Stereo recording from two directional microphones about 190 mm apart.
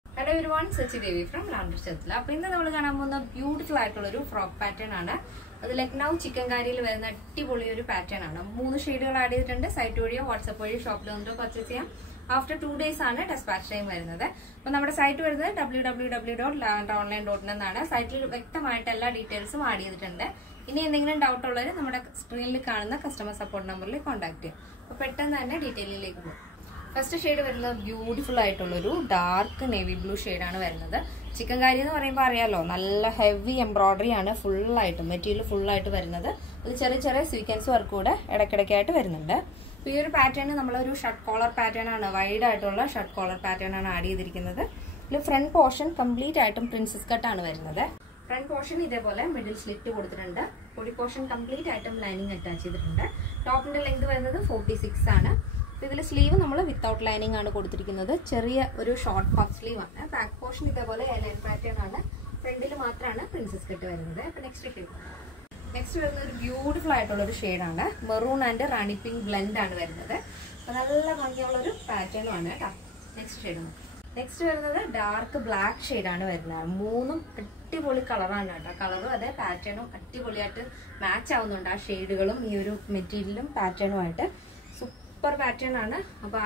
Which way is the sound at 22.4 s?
10° left (ahead or behind).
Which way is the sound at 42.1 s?
10° left (ahead or behind).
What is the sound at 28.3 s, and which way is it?
A woman's voice, 20° left (ahead or behind).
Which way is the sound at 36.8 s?
25° left (ahead or behind).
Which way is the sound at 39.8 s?
20° left (ahead or behind).